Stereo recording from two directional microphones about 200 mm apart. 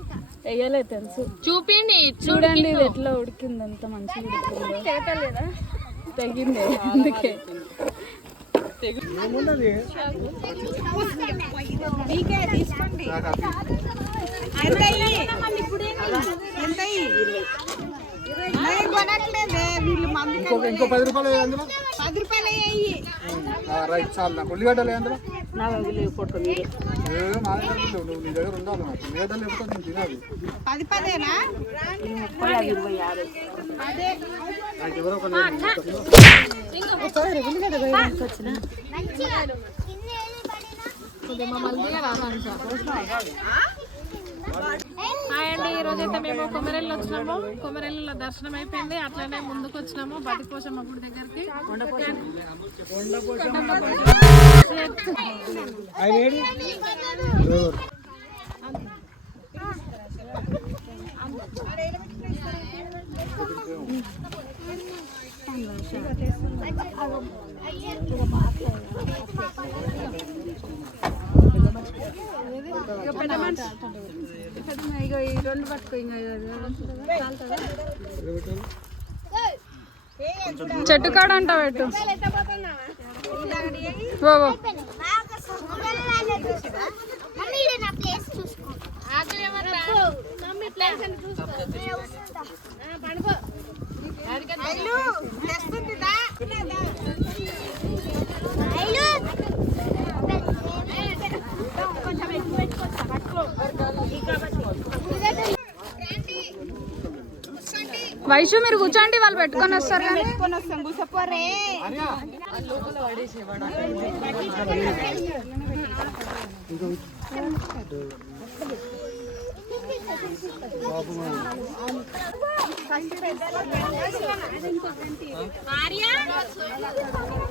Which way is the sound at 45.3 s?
5° right (ahead or behind).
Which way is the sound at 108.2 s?
20° right (ahead or behind).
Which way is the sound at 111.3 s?
Centre (ahead or behind).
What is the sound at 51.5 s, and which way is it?
Speech, 70° left (ahead or behind).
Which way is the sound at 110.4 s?
35° right (ahead or behind).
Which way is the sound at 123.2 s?
30° right (ahead or behind).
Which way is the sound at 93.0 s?
40° right (ahead or behind).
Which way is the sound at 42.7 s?
10° right (ahead or behind).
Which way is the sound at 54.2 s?
Centre (ahead or behind).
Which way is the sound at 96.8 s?
30° left (ahead or behind).